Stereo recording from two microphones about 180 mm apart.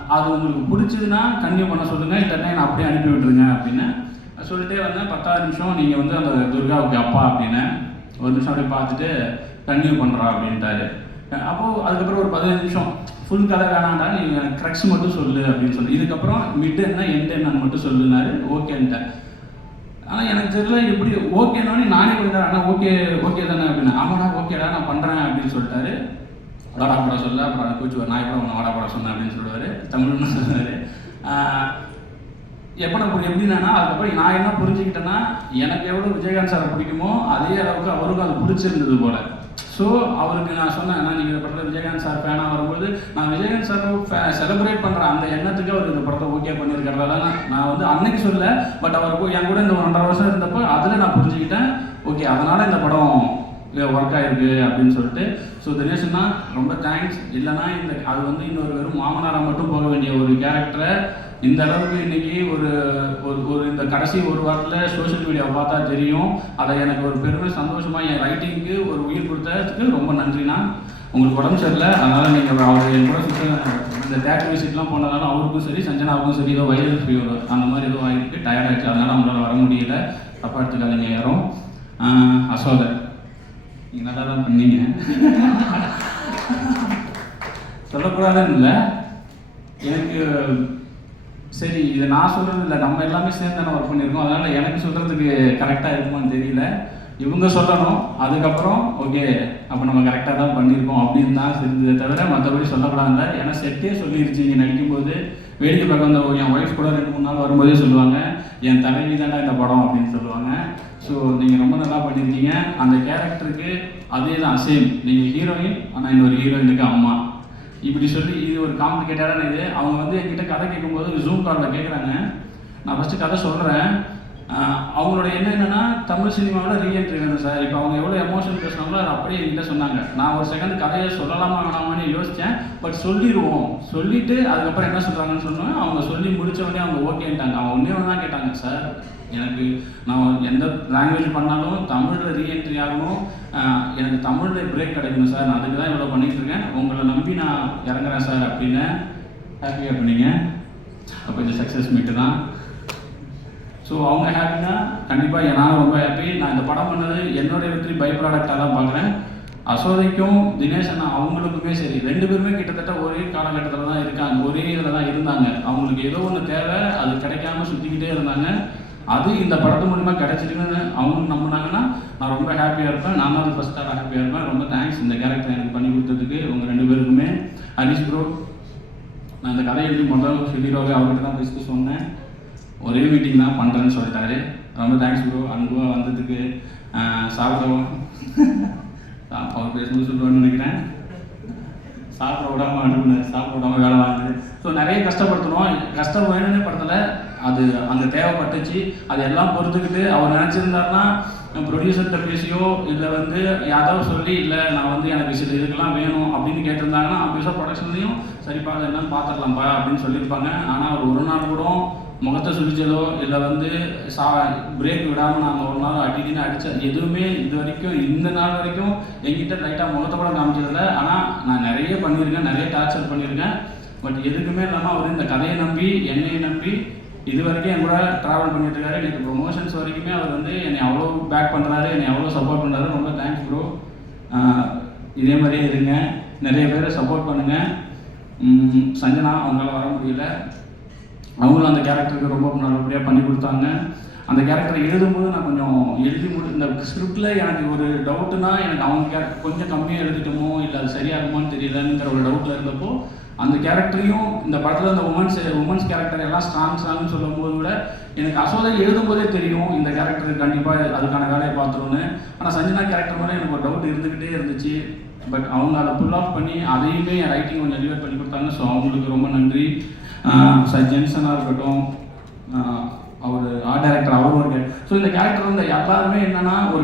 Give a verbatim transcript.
அது உங்களுக்கு பிடிச்சதுன்னா கண்டினியூ பண்ண சொல்லுங்கள், இல்லைன்னா என்னை அப்படியே அனுப்பி விட்டுருங்க அப்படின்னு சொல்லிட்டே வந்தேன். பத்தாவது நிமிஷம் நீங்கள் வந்து அந்த துர்காவுக்கு அப்பா அப்படின்னு ஒரு நிமிஷம் அப்படியே பார்த்துட்டு கண்டினியூ பண்ணுறா அப்படின்ட்டாரு. அப்போது அதுக்கப்புறம் ஒரு பதினஞ்சு நிமிஷம் ஃபுல் கதை வேணாண்டா, நீ க்ரக்ஸ் மட்டும் சொல்லு அப்படின்னு சொல்லி, இதுக்கப்புறம் மிட் என்ன எண்ட் என்னன்னு மட்டும் சொல்லுனாரு. ஓகேன்ட்டேன். ஆனால் எனக்கு தெரியல எப்படி ஓகேனோடனே நானே போயிட்டேன். ஆனால் ஓகே ஓகே தானே அப்படின்னு. ஆமாடா ஓகேடா நான் பண்ணுறேன் அப்படின்னு சொல்லிட்டாரு. வாடாப்படா சொல்ல அப்புறம் கூச்சுவார், நான் எப்போ உன்னை வாடாப்படா சொன்னேன் அப்படின்னு சொல்லுவார். தமிழ்னு சொன்னார். எப்போ நான் எப்படின்னா அதுக்கப்புறம் நான் என்ன புரிஞ்சுக்கிட்டேன்னா, எனக்கு எவ்வளோ விஜயகாந்த் சாரை பிடிக்குமோ அதே அளவுக்கு அவருக்கும் அது பிடிச்சிருந்தது போல். ஸோ அவருக்கு நான் சொன்னேன், நான் நீங்கள் இந்த படத்தில் விஜயகாந்த் சார் ஃபேனாக வரும்போது நான் விஜயகாந்த் சார் செலிப்ரேட் பண்ணுற அந்த எண்ணத்துக்கு அவர் இந்த படத்தை ஓகே பண்ணியிருக்கிறதால நான் வந்து அன்னைக்கு சொல்ல, பட் அவர் என் கூட இந்த ஒன்றரை வருஷம் இருந்தப்போ அதில் நான் புரிஞ்சுக்கிட்டேன். ஓகே அதனால் இந்த படம் ஒர்க் ஆகிருக்கு அப்படின்னு சொல்லிட்டு. ஸோ தினேஷ்னா ரொம்ப தேங்க்ஸ். இல்லைனா இந்த அது வந்து இன்னொரு வெறும் மாமனாராக மட்டும் போக வேண்டிய ஒரு கேரக்டரை இந்த அளவுக்கு இன்றைக்கி ஒரு ஒரு இந்த கடைசி ஒரு வாரத்தில் சோஷியல் மீடியாவை பார்த்தா தெரியும். அதை எனக்கு ஒரு பெருமை சந்தோஷமாக என் ரைட்டிங்க்கு ஒரு உயிர் கொடுத்ததுக்கு ரொம்ப நன்றிண்ணா. உங்களுக்கு உடம்பு சரியில்லை, அதனால் நீங்கள் அவர் என் கூட சுற்ற இந்த தேட்டர் விசிட்லாம் போனதால அவருக்கும் சரி சஞ்சனாவுக்கும் சரி ஏதோ வைரல் ஃபீவர் அந்த மாதிரி ஏதோ ஆகிருக்கு, டயர்டாகிடுச்சு, அதனால் அவங்களால வர முடியல. தப்பாக எடுத்துக்காதீங்க யாரும். அசோகர் நீங்கள் நல்லா தான் பண்ணீங்க, சொல்லக்கூடாதுன்னு இல்லை. எனக்கு சரி இதை நான் சொல்கிறது இல்லை, நம்ம எல்லாமே சேர்ந்து தானே ஒர்க் பண்ணியிருக்கோம், அதனால் எனக்கு சொல்கிறதுக்கு கரெக்டாக இருக்குமான்னு தெரியல. இவங்க சொல்லணும், அதுக்கப்புறம் ஓகே அப்போ நம்ம கரெக்டாக தான் பண்ணியிருக்கோம் அப்படின்னு தான் தெரிஞ்சதை தவிர மற்றபடி சொல்லக்கூடாதுல. ஏன்னா செட்டே சொல்லிருச்சு, இங்கே நடிக்கும்போது வேடிக்கை பார்க்க வந்த என் ஒய்ஃப் கூட ரெண்டு மூணு நாள் வரும்போதே சொல்லுவாங்க, என் தலைவி தானே இந்த படம் அப்படின்னு சொல்லுவாங்க. ஸோ நீங்கள் ரொம்ப நல்லா பண்ணியிருக்கீங்க. அந்த கேரக்டருக்கு அதே தான் சேம், நீங்கள் ஹீரோயின் ஆனால் இன்னொரு ஹீரோயினுக்கு அம்மா இப்படி சொல்லி இது ஒரு காம்ப்ளிகேட்டடான இது. அவங்க வந்து என்கிட்ட கதை கேட்கும்போது ஜூம் காலில் கேட்குறாங்க. நான் ஃபஸ்ட்டு கதை சொல்கிறேன். அவங்களோட என்ன என்னென்னா தமிழ் சினிமாவில் ரீஎன்ட்ரி வேணும் சார். இப்போ அவங்க எவ்வளோ எமோஷன் பேசுனாங்களோ அதை அப்படியே என்கிட்ட சொன்னாங்க. நான் ஒரு செகண்ட் கதையை சொல்லலாமா வேணாமான்னு யோசித்தேன். பட் சொல்லிடுவோம், சொல்லிவிட்டு அதுக்கப்புறம் என்ன சொல்கிறாங்கன்னு சொன்னோம். அவங்க சொல்லி முடித்தவொடனே அவங்க ஓகேன்ட்டாங்க. அவங்க ஒன்றே ஒன்று தான் கேட்டாங்க, சார் எனக்கு நான் எந்த லாங்குவேஜ் பண்ணாலும் தமிழில் ரீஎன்ட்ரி ஆகணும், எனக்கு தமிழில் பிரேக் கிடைக்கணும் சார், நான் அதுக்கு தான் இவ்வளோ பண்ணிகிட்ருக்கேன், உங்களை நம்பி நான் இறங்குறேன் சார் அப்படின்னு ஹாப்பியாக பண்ணீங்க. அப்போ இது சக்ஸஸ் மீட்டு தான். ஸோ அவங்க ஹாப்பினா கண்டிப்பாக என்னால் ரொம்ப ஹாப்பி. நான் இந்த படம் பண்ணது என்னுடைய வெற்றி பை ப்ராடக்டாக தான் பார்க்குறேன். அசோதைக்கும் தினேஷ் அண்ணா அவங்களுக்குமே சரி, ரெண்டு பேருமே கிட்டத்தட்ட ஒரே காலகட்டத்தில் தான் இருக்காங்க, ஒரே இதில் தான் இருந்தாங்க. அவங்களுக்கு ஏதோ ஒன்று தேவை, அது கிடைக்காம சுற்றிக்கிட்டே இருந்தாங்க. அது இந்த படத்து மூலிமா கிடச்சிருக்குன்னு அவங்க நம்பினாங்கன்னா நான் ரொம்ப ஹாப்பியாக இருப்பேன். நான் தான் ஃபஸ்ட்டாக ஹாப்பியாக இருப்பேன். ரொம்ப தேங்க்ஸ் இந்த கேரக்டர் எனக்கு பண்ணி கொடுத்ததுக்கு உங்கள் ரெண்டு பேருக்குமே. ஹரிஷ் ப்ரோ, நான் இந்த கதை எழுதி முதல் ஹீரோவை அவர்கிட்ட தான் பேசிட்டு சொன்னேன், ஒரே மீட்டிங் தான் பண்ணுறேன்னு சொல்லிட்டாரு. ரொம்ப தேங்க்ஸ் ப்ரோ, அன்புவாக வந்ததுக்கு. சாப்பிட்றோம் அவர் பேசும்போது சொல்லுவான்னு நினைக்கிறேன். சாப்பிட விடாமல் அனுப்புனேன், சாப்பிட விடாமல் வேலை வாங்குது. ஸோ நிறைய கஷ்டப்படுத்தணும், கஷ்டம் வேணும்னே படத்தில் அது அங்கே தேவைப்பட்டுச்சு. அது எல்லாம் பொறுத்துக்கிட்டு அவர் நினச்சிருந்தாருன்னா ப்ரொடியூசர்கிட்ட பேசியோ இல்லை வந்து யாராவது சொல்லி இல்லை நான் வந்து எனக்கு சில இதுக்கெல்லாம் வேணும் அப்படின்னு கேட்டிருந்தாங்கன்னா ஆஃபீஸாக ப்ரொடக்ஷன்லேயும் சரிப்பா அது என்னன்னு பார்த்துடலாம்ப்பா அப்படின்னு சொல்லியிருப்பாங்க. ஆனால் அவர் ஒரு நாள் கூட முகத்தை சுழிச்சதோ இல்லை வந்து சா பிரேக் விடாமல் நாங்கள் ஒரு நாள் அடிக்கடின்னு அடித்த எதுவுமே இது வரைக்கும் இந்த நாள் வரைக்கும் எங்கிட்ட லைட்டாக முகத்தை கூட காமிச்சதில்லை. ஆனால் நான் நிறைய பண்ணியிருக்கேன், நிறைய டார்ச்சர் பண்ணியிருக்கேன். பட் எதுக்குமே இல்லாமல் அவர் இந்த கதையை நம்பி என்னையை நம்பி இது வரைக்கும் என் கூட ட்ராவல் பண்ணிட்டு இருக்காரு. எனக்கு ப்ரொமோஷன்ஸ் வரைக்குமே அவர் வந்து என்னை அவ்வளோ பேக் பண்ணுறாரு, என்னை அவ்வளோ சப்போர்ட் பண்ணுறாரு. ரொம்ப தேங்க்ஸ் ப்ரோ. இதே மாதிரியே இருங்க, நிறைய பேரை சப்போர்ட் பண்ணுங்கள். சஞ்சனா அவங்களால வர முடியல, அவங்களும் அந்த கேரக்டருக்கு ரொம்ப நல்லபடியாக பண்ணி கொடுத்தாங்க. அந்த கேரக்டரை எழுதும்போது நான் கொஞ்சம் எழுதி முடி இந்த ஸ்கிரிப்டில் எனக்கு ஒரு டவுட்டுனா எனக்கு அவங்க கேரக்டர் கொஞ்சம் கம்மியாக எழுதிட்டோமோ இல்லை அது சரியாகுமான்னு தெரியலங்கிற ஒரு டவுட்டில் இருந்தப்போ அந்த கேரக்டரையும் இந்த படத்தில் இந்த உமன்ஸ் உமன்ஸ் கேரக்டர் எல்லாம் ஸ்ட்ராங் ஸ்ட்ராங்னு சொல்லும் போது விட எனக்கு அசோதை எழுதும்போதே தெரியும் இந்த கேரக்டருக்கு கண்டிப்பாக அதுக்கான வேலையை பார்த்துருன்னு. ஆனால் சஞ்சனா கேரக்டர் மேலே எனக்கு ஒரு டவுட் இருந்துக்கிட்டே இருந்துச்சு. பட் அவங்க அதை புல் ஆஃப் பண்ணி அதையுமே என் ரைட்டிங் கொஞ்சம் எலிவேட் பண்ணி கொடுத்தாங்க. ஸோ அவங்களுக்கு ரொம்ப நன்றி. சார் ஜென்சனாக இருக்கட்டும், அவர் ஆர்ட் டைரக்டர் அவர் ஒரு. ஸோ இந்த கேரக்டர் வந்து எல்லாருமே என்னென்னா ஒரு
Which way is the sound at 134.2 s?
30° left (ahead or behind).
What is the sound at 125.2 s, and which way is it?
A man's voice, 30° left (ahead or behind).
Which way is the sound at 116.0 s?
25° left (ahead or behind).